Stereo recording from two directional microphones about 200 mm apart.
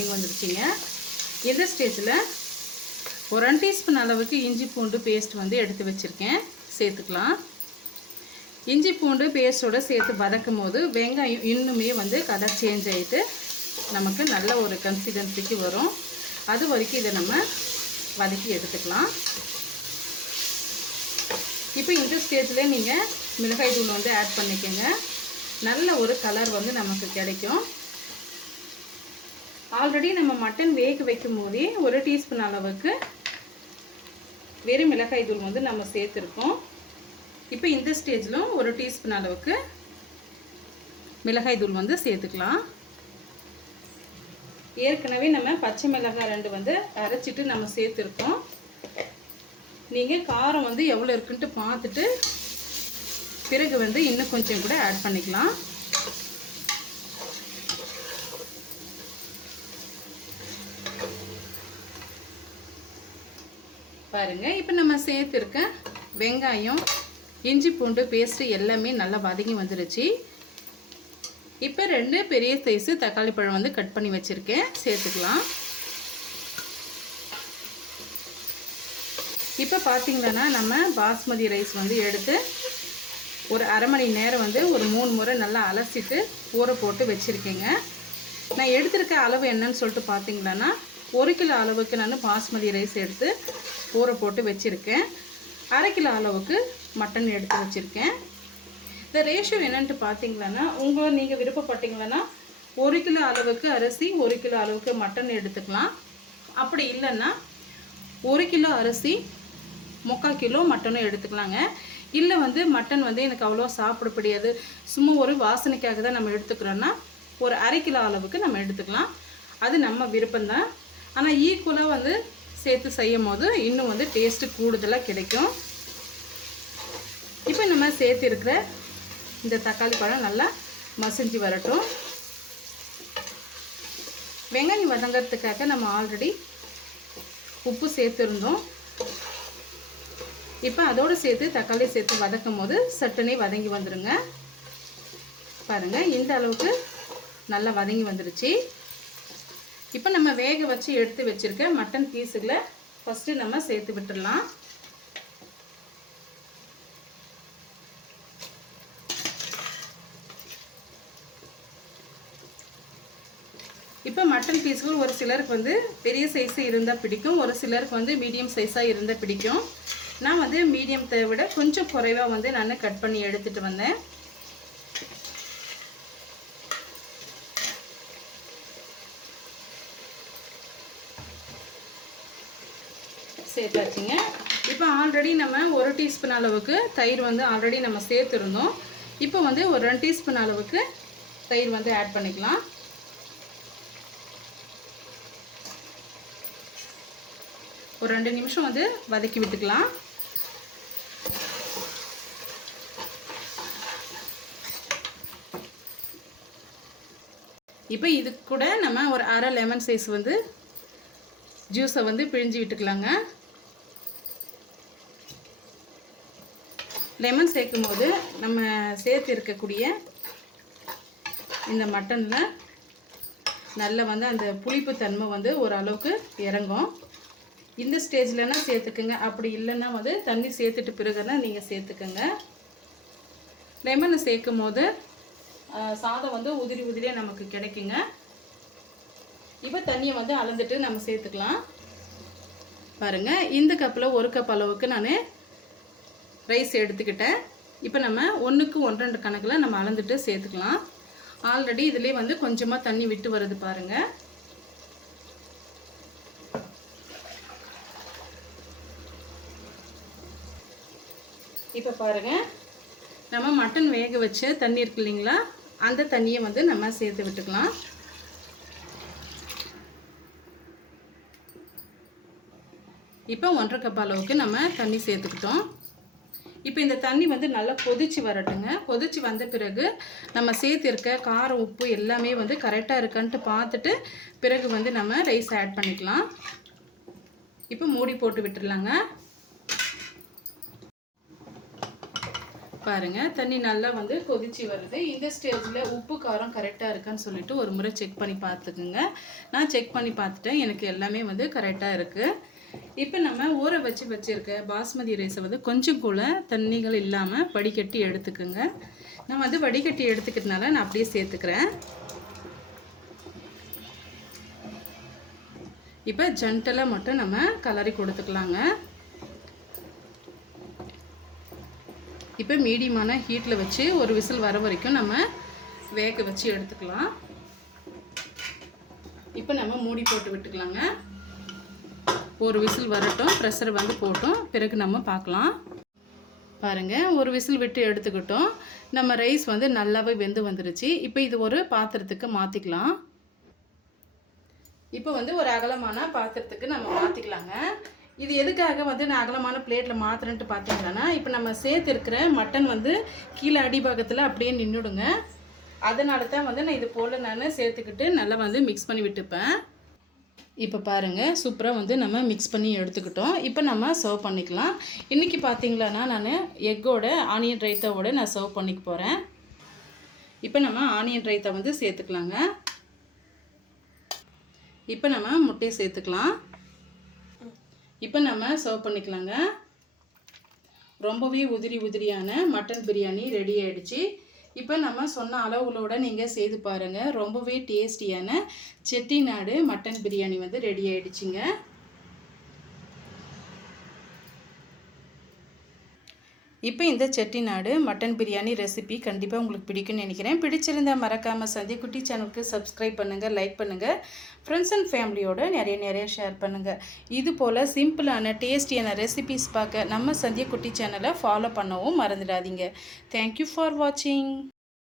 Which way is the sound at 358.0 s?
45° left (ahead or behind).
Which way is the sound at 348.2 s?
15° left (ahead or behind).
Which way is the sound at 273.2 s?
60° left (ahead or behind).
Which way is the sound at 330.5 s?
60° left (ahead or behind).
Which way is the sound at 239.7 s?
20° left (ahead or behind).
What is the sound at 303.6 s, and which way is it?
A woman's voice, 55° left (ahead or behind).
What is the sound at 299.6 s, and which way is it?
A woman's voice, 45° left (ahead or behind).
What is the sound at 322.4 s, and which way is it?
A woman's voice, 45° left (ahead or behind).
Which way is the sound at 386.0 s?
20° left (ahead or behind).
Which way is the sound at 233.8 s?
60° left (ahead or behind).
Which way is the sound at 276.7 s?
60° left (ahead or behind).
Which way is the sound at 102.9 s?
60° left (ahead or behind).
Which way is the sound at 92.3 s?
55° left (ahead or behind).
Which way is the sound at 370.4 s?
25° left (ahead or behind).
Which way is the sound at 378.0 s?
20° left (ahead or behind).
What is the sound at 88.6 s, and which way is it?
Speech, 50° left (ahead or behind).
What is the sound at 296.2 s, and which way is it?
Speech, 45° left (ahead or behind).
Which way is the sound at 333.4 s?
60° left (ahead or behind).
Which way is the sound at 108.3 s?
50° left (ahead or behind).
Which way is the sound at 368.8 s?
25° left (ahead or behind).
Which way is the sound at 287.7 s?
50° left (ahead or behind).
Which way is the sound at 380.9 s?
25° left (ahead or behind).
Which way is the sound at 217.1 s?
50° left (ahead or behind).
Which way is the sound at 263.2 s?
60° left (ahead or behind).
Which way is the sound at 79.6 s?
50° left (ahead or behind).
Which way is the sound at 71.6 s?
50° left (ahead or behind).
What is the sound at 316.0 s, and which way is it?
A woman's voice, 60° left (ahead or behind).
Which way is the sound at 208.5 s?
55° left (ahead or behind).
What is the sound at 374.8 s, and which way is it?
Speech, 20° left (ahead or behind).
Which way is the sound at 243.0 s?
45° left (ahead or behind).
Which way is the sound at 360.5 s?
20° left (ahead or behind).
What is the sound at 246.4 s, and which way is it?
A woman's voice, 55° left (ahead or behind).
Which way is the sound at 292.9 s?
60° left (ahead or behind).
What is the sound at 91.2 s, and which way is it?
Speech, 50° left (ahead or behind).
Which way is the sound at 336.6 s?
40° left (ahead or behind).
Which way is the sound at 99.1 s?
45° left (ahead or behind).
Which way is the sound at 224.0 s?
45° left (ahead or behind).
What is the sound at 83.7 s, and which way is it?
Speech, 55° left (ahead or behind).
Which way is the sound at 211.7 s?
55° left (ahead or behind).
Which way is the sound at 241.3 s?
40° left (ahead or behind).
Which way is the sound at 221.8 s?
45° left (ahead or behind).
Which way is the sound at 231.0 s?
60° left (ahead or behind).